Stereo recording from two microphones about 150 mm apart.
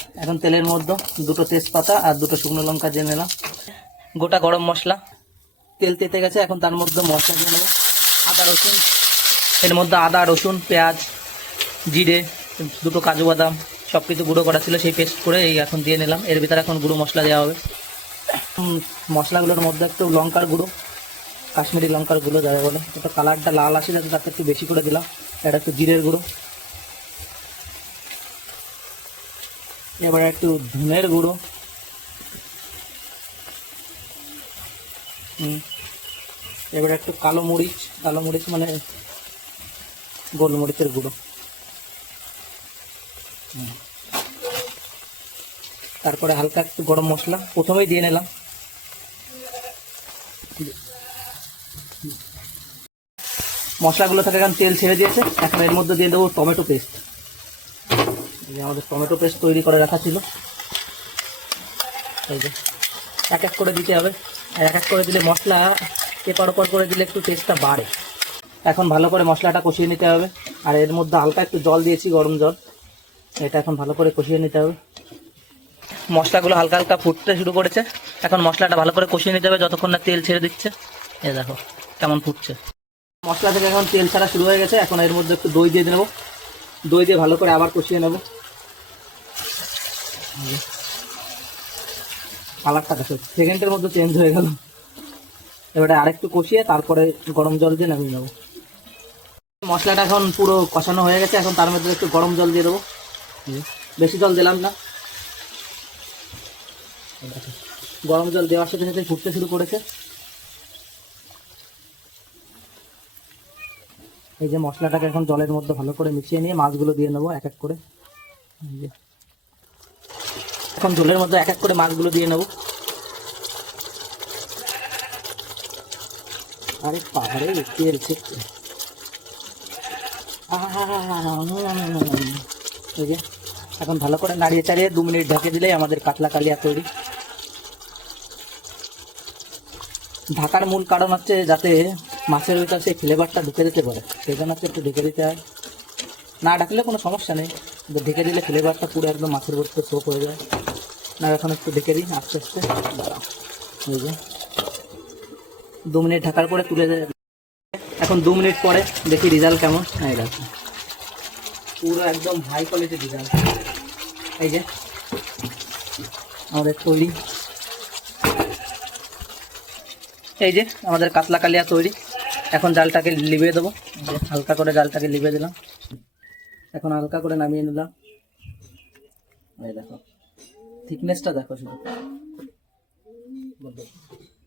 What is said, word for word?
এখন তেলের মধ্যে দুটো তেজপাতা আর দুটো শুকনো লঙ্কা দিয়ে নিলাম, গোটা গরম মশলা। তেল তেতে গেছে, এখন তার মধ্যে মশলা দিয়ে নেব। আদা রসুন, এর মধ্যে আদা রসুন পেঁয়াজ জিরে দুটো কাজু বাদাম সব কিছু গুঁড়ো করা ছিল, সেই পেস্ট করে এই এখন দিয়ে নিলাম। এর ভিতরে এখন গুঁড়ো মশলা দেওয়া হবে। মশলাগুলোর মধ্যে একটু লঙ্কার গুঁড়ো, কাশ্মীরি লঙ্কার গুঁড়ো যাবে বলে, একটু কালারটা লাল আসে যাতে তাতে একটু বেশি করে দিলাম। এটা একটু জিরের গুঁড়ো, এবার একটু ধনের গুঁড়ো, এবার একটু কালো মরিচ, কালো মরিচ মানে গোলমরিচের গুঁড়ো, তারপরে হালকা একটু গরম মশলা প্রথমেই দিয়ে নিলাম। মশলাগুলো থেকে এখন তেল ছেড়ে দিয়েছে, এখন এর মধ্যে দিয়ে দেবো টমেটো পেস্ট। আমাদের টমেটো পেস্ট তৈরি করে রাখা ছিল, এই যে এক এক করে দিতে হবে। এক এক করে দিলে মশলা এপার ওপর করে দিলে একটু টেস্টটা বাড়ে। এখন ভালো করে মশলাটা কষিয়ে নিতে হবে, আর এর মধ্যে হালকা একটু জল দিয়েছি, গরম জল। এটা এখন ভালো করে কষিয়ে নিতে হবে। মশলাগুলো হালকা হালকা ফুটতে শুরু করেছে, এখন মশলাটা ভালো করে কষিয়ে নিতে হবে যতক্ষণ না তেল ছেড়ে দিচ্ছে। এই দেখো কেমন ফুটছে। মশলা থেকে এখন তেল ছাড়া শুরু হয়ে গেছে, এখন এর মধ্যে একটু দই দিয়ে নেব। দই দিয়ে ভালো করে আবার কষিয়ে নেব। কালারটা দেখো সেকেন্ডের মধ্যে চেঞ্জ হয়ে গেল। এবারে আরেকটু কষিয়ে তারপরে গরম জল দিয়ে নামিয়ে নেব। মশলাটা এখন পুরো কষানো হয়ে গেছে, এখন তার মধ্যে একটু গরম জল দিয়ে দেবো। বেশি জল দিলাম না, গরম জল দেওয়ার সাথে সাথে ফুটতে শুরু করেছে। এই যে মশলাটাকে এখন জলের মধ্যে ভালো করে মিশিয়ে নিয়ে মাছগুলো দিয়ে নেবো এক এক করে। এখন জলের মধ্যে এক এক করে মাছগুলো দিয়ে নেবো। আরে পাহাড়ে তেল ছিটছে। এই যে এখন ভালো করে নাড়িয়ে চাড়িয়ে দু মিনিট ঢেকে দিলেই আমাদের কাতলা কালিয়া তৈরি। ঢাকার মূল কারণ হচ্ছে যাতে মাছের ভিতরে সেই ফ্লেভারটা ঢুকে দিতে পারে, সেই জন্য হচ্ছে একটু ঢেকে দিতে হয়। না ঢাকলে কোনো সমস্যা নেই, ঢেকে দিলে ফ্লেভারটা পুরো একদম মাছের ভিতরে শোক হয়ে যায়। না এখন একটু ঢেকে দিই আস্তে আস্তে। এই যে দু মিনিট ঢাকার পরে তুলে দেয়। এখন দু মিনিট পরে দেখি রেজাল্ট কেমন। এই দেখো পুরো একদম হাই কোয়ালিটির রেজাল্ট। এই যে আমাদের তৈরি, এই যে আমাদের কাতলা কালিয়া তৈরি। এখন জালটাকে লিভিয়ে দেবো, হালকা করে জালটাকে লিভিয়ে দিলাম। এখন হালকা করে নামিয়ে নিলাম। এই দেখো থিকনেসটা দেখো শুধু।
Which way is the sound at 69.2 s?
25° right (ahead or behind).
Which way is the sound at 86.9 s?
25° right (ahead or behind).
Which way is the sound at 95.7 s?
20° right (ahead or behind).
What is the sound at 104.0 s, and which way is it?
Speech, 25° right (ahead or behind).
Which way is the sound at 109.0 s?
10° right (ahead or behind).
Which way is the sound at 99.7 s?
20° right (ahead or behind).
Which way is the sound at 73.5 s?
25° right (ahead or behind).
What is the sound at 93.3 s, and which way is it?
Speech, 25° right (ahead or behind).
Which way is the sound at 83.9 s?
20° right (ahead or behind).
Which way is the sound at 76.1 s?
15° left (ahead or behind).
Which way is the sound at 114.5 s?
20° right (ahead or behind).